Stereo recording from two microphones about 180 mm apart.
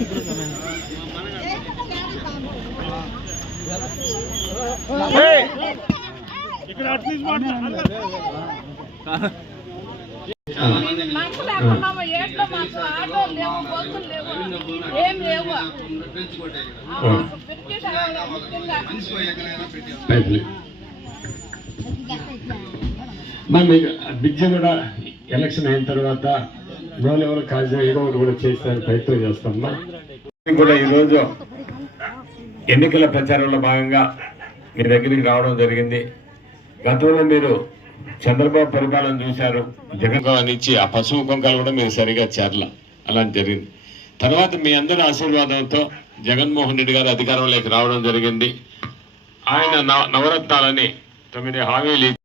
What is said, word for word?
మనం విద్య కూడా ఎలక్షన్ అయిన తర్వాత నో లెవెల్ కాజ్ ఏదో ఒకటి కూడా చేస్తానికి ప్రయత్నం చేస్తామా. కూడా ఈరోజు ఎన్నికల ప్రచారంలో భాగంగా మీ దగ్గరికి రావడం జరిగింది. గతంలో మీరు చంద్రబాబు పరిపాలన చూశారు, జగన్ ఇచ్చి ఆ పశువు కుంకాలు కూడా మీరు సరిగా చేరల, అలాంటి జరిగింది. తర్వాత మీ అందరి ఆశీర్వాదంతో జగన్మోహన్ రెడ్డి గారు అధికారంలోకి రావడం జరిగింది. ఆయన నవరత్నాలని తొమ్మిది హామీలు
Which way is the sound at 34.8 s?
70° left (ahead or behind).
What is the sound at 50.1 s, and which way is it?
A man's voice, 30° left (ahead or behind).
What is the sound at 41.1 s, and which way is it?
A man's voice, 50° left (ahead or behind).